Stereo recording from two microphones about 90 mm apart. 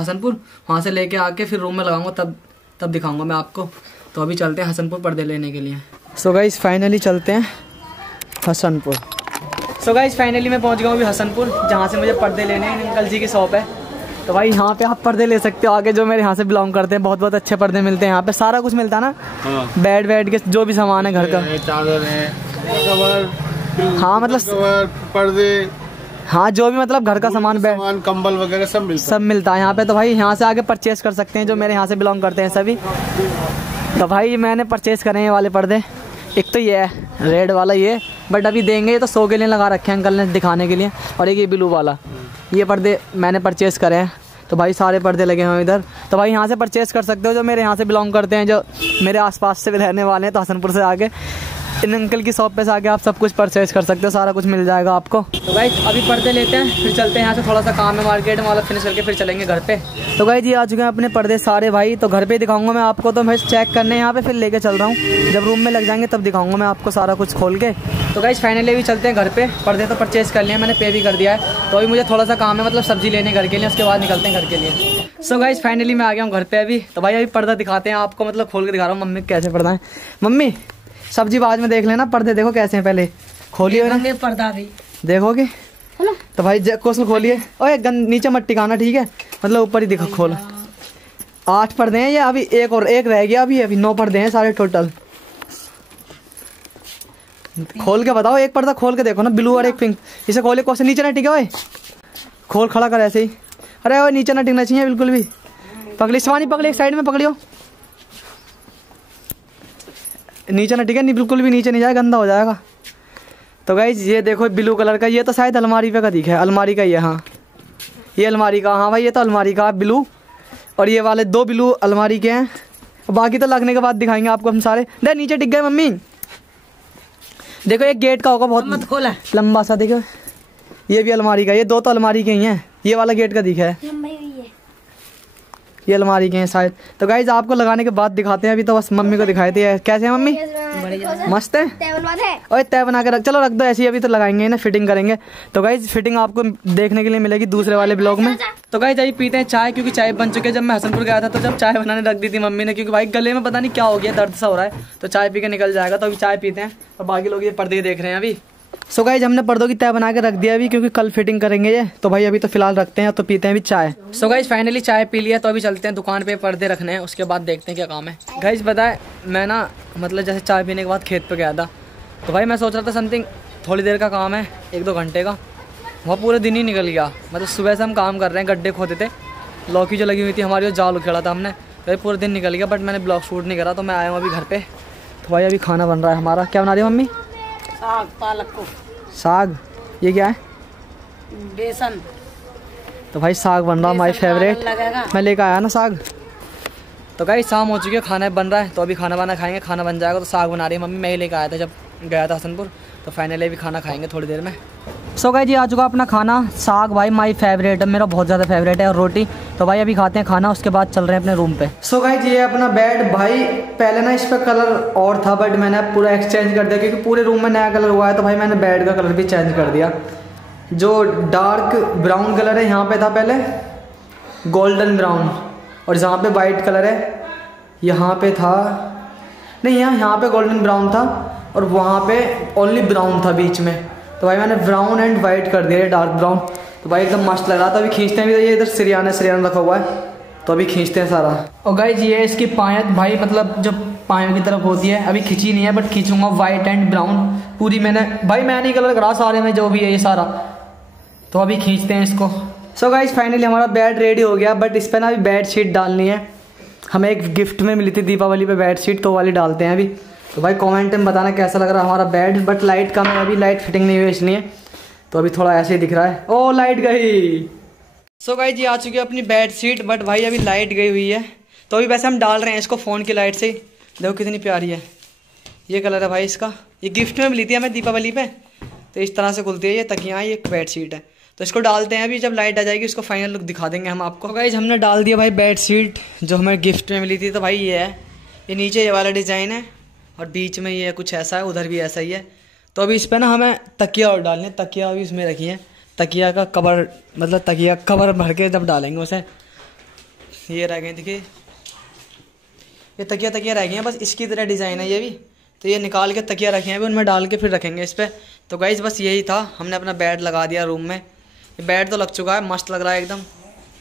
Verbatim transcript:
हसनपुर, वहाँ से लेके आके फिर रूम में लगाऊंगा, तब तब दिखाऊंगा मैं आपको। तो अभी चलते हैं हसनपुर पर्दे लेने के लिए। सो गाइस फाइनली चलते हैं हसनपुर। सो गाइस फाइनली मैं पहुँच गया हूँ अभी हसनपुर, जहाँ से मुझे पर्दे लेने हैं। अंकल जी की शॉप है, तो भाई यहाँ पे आप पर्दे ले सकते हो आगे, जो मेरे यहाँ से बिलोंग करते हैं। बहुत बहुत अच्छे पर्दे मिलते हैं यहाँ पे, सारा कुछ मिलता है ना, हाँ। बेड वेड के जो भी सामान है घर का, चादर है, कवर, हाँ मतलब पर्दे, हाँ जो भी मतलब घर का सामान, बेड, कंबल वगैरह सब मिलता सब मिलता है यहाँ पे। तो भाई यहाँ से आगे परचेस कर सकते हैं जो मेरे यहाँ से बिलोंग करते हैं सभी। तो भाई मैंने परचेस करे हैं वाले पर्दे। एक तो ये है रेड वाला ये, बट अभी देंगे, ये तो सौ के लिए लगा रखे हैं अंकल ने दिखाने के लिए। और एक ये ब्लू वाला, ये पर्दे मैंने परचेस करे हैं। तो भाई सारे पर्दे लगे हुए इधर। तो भाई यहाँ से परचेस कर सकते हो जो मेरे यहाँ से बिलोंग करते हैं, जो मेरे आसपास से भी रहने वाले हैं। तो हसनपुर से आगे इन अंकल की शॉप पे से आके आप सब कुछ परचेस कर सकते हो, सारा कुछ मिल जाएगा आपको। तो भाई अभी पर्दे लेते हैं, फिर चलते हैं यहाँ से, थोड़ा सा काम है मार्केट में, वाला फिनिश करके फिर चलेंगे घर पे। तो भाई जी आ चुके हैं अपने पर्दे सारे भाई, तो घर पे दिखाऊंगा मैं आपको। तो भाई चेक करने यहाँ पे फिर लेके चल रहा हूँ, जब रूम में लग जाएंगे तब दिखाऊंगा मैं आपको सारा कुछ खोल के। तो गाइस फाइनली भी चलते हैं घर पे। पर्दे तो परचेस कर लिए, मैंने पे भी कर दिया है। तो अभी मुझे थोड़ा सा काम है, मतलब सब्जी लेने घर के लिए, उसके बाद निकलते हैं घर के लिए। सो गाइस फाइनली मैं आ गया हूँ घर पे अभी। तो भाई अभी पर्दा दिखाते हैं आपको, मतलब खोल के दिखा रहा हूँ मम्मी कैसे पर्दा है। मम्मी सब्जी बाद में देख लेना, पर्दे देखो कैसे हैं, पहले खोलिए ना पर्दा भी देखोगे। तो भाई कौशल खोलिए, ओए नीचे मत टिकाना ठीक है, मतलब ऊपर ही दिखो खोल। आठ पर्दे हैं ये, अभी एक और एक रह गया, अभी अभी नौ पर्दे हैं सारे टोटल। खोल के बताओ, एक पर्दा खोल के देखो ना, ब्लू और एक पिंक। इसे खोले, कौशल नीचे ना टिके, ओए खोल खड़ा कर ऐसे ही। अरे ओए नीचे ना टिकना चाहिए बिल्कुल भी। पकड़ी शिवानी, पकड़ी एक साइड में पकड़ियो, नीचे ना टिके, नहीं बिल्कुल भी नीचे नहीं जाए, गंदा हो जाएगा। तो गाइस ये देखो ब्लू कलर का, ये तो शायद अलमारी पे का दिखा है, अलमारी का ही है, हाँ ये अलमारी का, हाँ भाई ये तो अलमारी का ब्लू। और ये वाले दो ब्लू अलमारी के हैं, बाकी तो लगने के बाद दिखाएंगे आपको हम सारे। दे नीचे टिक गए मम्मी, देखो एक गेट का होगा बहुत मत खोला लंबा सा, देखो ये भी अलमारी का, ये दो तो अलमारी के ही हैं, ये वाला गेट का दिखा है, ये अलमारी के हैं शायद। तो गाइज आपको लगाने के बाद दिखाते हैं, अभी तो बस मम्मी को दिखाए थे। कैसे है मम्मी? मस्त है। ओए तय बना के रख, चलो रख दो ऐसी, अभी तो लगाएंगे ना, फिटिंग करेंगे। तो गाइज फिटिंग आपको देखने के लिए मिलेगी दूसरे वाले ब्लॉग में। तो गाइज अभी पीते हैं चाय, क्योंकि चाय बन चुकी है। जब मैं हसनपुर गया था तो जब चाय बनाने रख दी थी मम्मी ने, क्योंकि भाई गले में पता नहीं क्या हो गया, दर्द सा हो रहा है, तो चाय पी के निकल जाएगा। तो अभी चाय पीते हैं, और बाकी लोग ये पर्दे देख रहे हैं अभी। सो गाइज हमने पर्दों की तय बना के रख दिया अभी, क्योंकि कल फिटिंग करेंगे ये। तो भाई अभी तो फिलहाल रखते हैं, तो पीते हैं अभी चाय। सो गाइज फाइनली चाय पी लिया, तो अभी चलते हैं दुकान पे पर्दे रखने हैं, उसके बाद देखते हैं क्या काम है। गाइज बताए मैं ना मतलब जैसे चाय पीने के बाद खेत पे गया था, तो भाई मैं सोच रहा था समथिंग थोड़ी देर का काम है, एक दो घंटे का, वहाँ पूरे दिन ही निकल गया। मतलब सुबह से हम काम कर रहे हैं, गड्ढे खोदे थे, लौकी जो लगी हुई थी हमारी, वो जाल उखेड़ा था हमने, तो ये पूरा दिन निकल गया। बट मैंने ब्लॉग शूट नहीं करा, तो मैं आया हूँ अभी घर पे। तो भाई अभी खाना बन रहा है हमारा। क्या बना रही है मम्मी? साग, पालक को साग। ये क्या है? बेसन। तो भाई साग बन रहा है, माई फेवरेट। मैं लेकर आया ना साग। तो भाई शाम हो चुकी है, खाना बन रहा है, तो अभी खाना वाना खाएंगे। खाना बन जाएगा तो साग बना रही है मम्मी, मैं ही लेकर आया था जब गया था हसनपुर। तो फाइनली अभी खाना खाएंगे थोड़ी देर में। सो गाइस जी आ चुका अपना खाना, साग भाई माई फेवरेट है, मेरा बहुत ज़्यादा फेवरेट है, और रोटी। तो भाई अभी खाते हैं खाना, उसके बाद चल रहे हैं अपने रूम पे। सो गाइस ये अपना बेड। भाई पहले ना इस पर कलर और था, बट मैंने पूरा एक्सचेंज कर दिया, क्योंकि पूरे रूम में नया कलर हुआ है। तो भाई मैंने बेड का कलर भी चेंज कर दिया। जो डार्क ब्राउन कलर है यहाँ पे था पहले, गोल्डन ब्राउन, और जहाँ पे वाइट कलर है यहाँ पे था, नहीं यहाँ यहाँ पे गोल्डन ब्राउन था, और वहाँ पे ओनली ब्राउन था बीच में। तो भाई मैंने ब्राउन एंड वाइट कर दिया, डार्क ब्राउन। तो भाई एकदम मस्त लग रहा था। अभी खींचते हैं, भी ये इधर सिरियाना सिरियाना रखा हुआ है, तो अभी खींचते हैं सारा। और गाइस ये इसकी पायत भाई, मतलब जो पायों की तरफ होती है, अभी खींची नहीं है, बट खींचूंगा वाइट एंड ब्राउन पूरी। मैंने भाई मैंने कलर करा सारे में, जो भी है ये सारा। तो अभी खींचते हैं इसको। सो गाइस फाइनली हमारा बेड रेडी हो गया, बट इस पर ना अभी बेड शीट डालनी है। हमें एक गिफ्ट में मिली थी दीपावली पे बेड शीट, तो वाली डालते हैं अभी। तो भाई कमेंट में बताना कैसा लग रहा है हमारा बेड। बट लाइट कम है, अभी लाइट फिटिंग नहीं हुई इसलिए, तो अभी थोड़ा ऐसे ही दिख रहा है। ओ लाइट गई। सो गाइस जी आ चुकी है अपनी बेड शीट, बट भाई अभी लाइट गई हुई है। तो अभी वैसे हम डाल रहे हैं इसको फ़ोन की लाइट से। देखो कितनी प्यारी है, ये कलर है भाई इसका। ये गिफ्ट में मिली थी हमें दीपावली पे। तो इस तरह से खुलती है ये तकियाँ, ये बेड शीट है। तो इसको डालते हैं अभी, जब लाइट आ जाएगी उसको फाइनल लुक दिखा देंगे हम आपको। गाइस हमने डाल दिया भाई बेड शीट, जो हमें गिफ्ट में मिली थी। तो भाई ये है, ये नीचे ये वाला डिज़ाइन है, और बीच में ये कुछ ऐसा है, उधर भी ऐसा ही है। तो अभी इस पर ना हमें तकिया और डालने, तकिया अभी इसमें रखी है। तकिया का कवर, मतलब तकिया कवर भर के जब डालेंगे उसे। ये रह गए, देखिए ये तकिया तकिया रह गई हैं, बस इसकी तरह डिज़ाइन है ये भी। तो ये निकाल के तकिया रखे हैं अभी, उनमें डाल के फिर रखेंगे इस पर। तो गाइस बस यही था, हमने अपना बेड लगा दिया रूम में। ये बेड तो लग चुका है, मस्त लग रहा है एकदम।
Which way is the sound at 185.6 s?
40° right (ahead or behind).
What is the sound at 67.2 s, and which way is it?
Speech, 35° right (ahead or behind).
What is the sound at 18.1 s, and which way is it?
Speech, 10° right (ahead or behind).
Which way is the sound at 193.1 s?
Centre (ahead or behind).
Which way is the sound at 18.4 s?
25° right (ahead or behind).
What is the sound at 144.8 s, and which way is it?
Speech, 10° right (ahead or behind).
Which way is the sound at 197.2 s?
Centre (ahead or behind).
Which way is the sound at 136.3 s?
Centre (ahead or behind).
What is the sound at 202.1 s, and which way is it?
Speech, 5° right (ahead or behind).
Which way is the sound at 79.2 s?
15° left (ahead or behind).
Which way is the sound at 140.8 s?
Centre (ahead or behind).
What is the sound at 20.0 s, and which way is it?
Speech, 10° right (ahead or behind).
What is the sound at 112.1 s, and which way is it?
Speech, 5° left (ahead or behind).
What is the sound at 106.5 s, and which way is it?
Speech, 15° right (ahead or behind).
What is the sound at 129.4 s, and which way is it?
Speech, 35° left (ahead or behind).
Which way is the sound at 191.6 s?
5° left (ahead or behind).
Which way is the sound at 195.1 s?
10° right (ahead or behind).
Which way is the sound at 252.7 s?
Centre (ahead or behind).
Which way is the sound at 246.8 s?
Centre (ahead or behind).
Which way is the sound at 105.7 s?
15° left (ahead or behind).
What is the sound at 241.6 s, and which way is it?
A man's voice, 15° right (ahead or behind).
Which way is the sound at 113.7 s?
10° left (ahead or behind).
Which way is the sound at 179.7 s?
Centre (ahead or behind).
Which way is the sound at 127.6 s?
5° left (ahead or behind).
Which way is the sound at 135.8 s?
25° left (ahead or behind).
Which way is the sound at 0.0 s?
5° right (ahead or behind).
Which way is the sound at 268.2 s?
10° left (ahead or behind).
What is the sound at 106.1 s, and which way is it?
Speech, 5° right (ahead or behind).